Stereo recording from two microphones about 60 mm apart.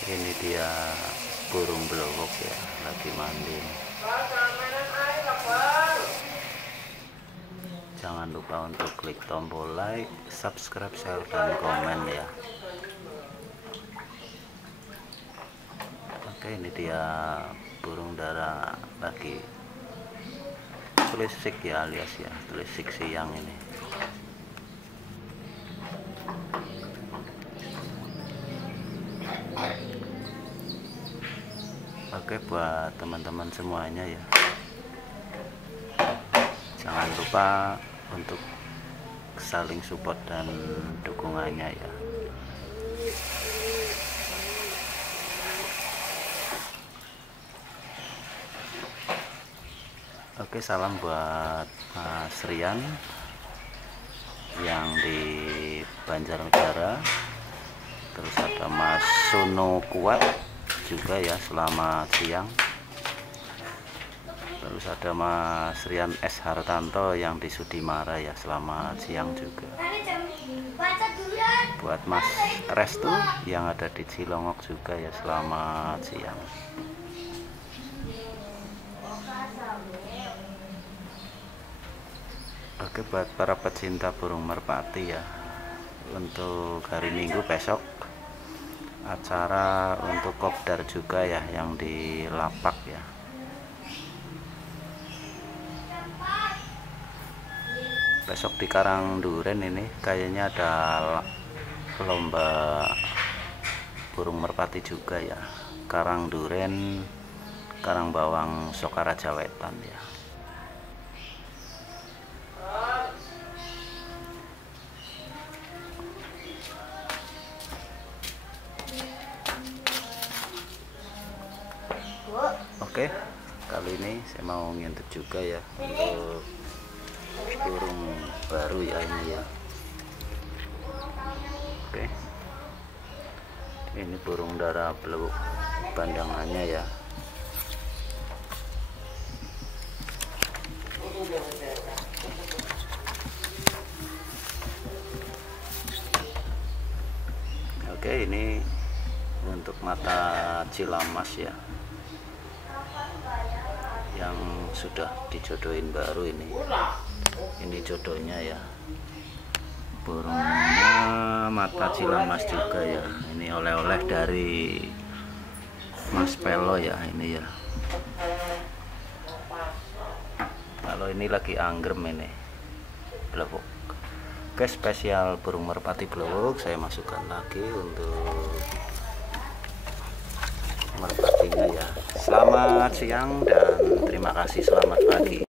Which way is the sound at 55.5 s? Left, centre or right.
Centre.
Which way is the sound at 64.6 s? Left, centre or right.
Centre.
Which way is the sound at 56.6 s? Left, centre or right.
Centre.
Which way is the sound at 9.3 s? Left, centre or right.
Centre.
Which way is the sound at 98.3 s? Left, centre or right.
Centre.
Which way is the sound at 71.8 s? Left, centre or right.
Centre.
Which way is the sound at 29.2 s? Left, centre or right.
Right.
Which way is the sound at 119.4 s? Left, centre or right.
Centre.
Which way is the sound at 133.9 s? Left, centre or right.
Centre.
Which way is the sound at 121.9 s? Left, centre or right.
Left.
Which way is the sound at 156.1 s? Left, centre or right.
Centre.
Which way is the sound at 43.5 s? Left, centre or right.
Right.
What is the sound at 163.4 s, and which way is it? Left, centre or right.
Speech, centre.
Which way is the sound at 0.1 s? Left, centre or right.
Right.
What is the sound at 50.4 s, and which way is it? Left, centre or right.
Speech, centre.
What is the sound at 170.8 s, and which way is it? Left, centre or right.
Speech, centre.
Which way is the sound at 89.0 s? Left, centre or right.
Centre.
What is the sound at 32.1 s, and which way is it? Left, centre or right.
Speech, centre.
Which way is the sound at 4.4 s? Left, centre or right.
Right.